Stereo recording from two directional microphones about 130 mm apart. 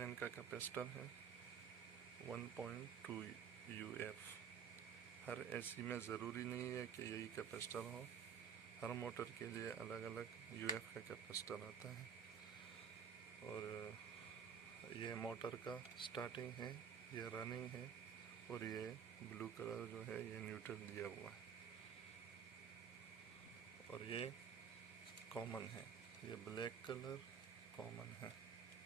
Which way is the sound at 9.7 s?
Centre (ahead or behind).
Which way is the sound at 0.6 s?
10° left (ahead or behind).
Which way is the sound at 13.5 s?
20° left (ahead or behind).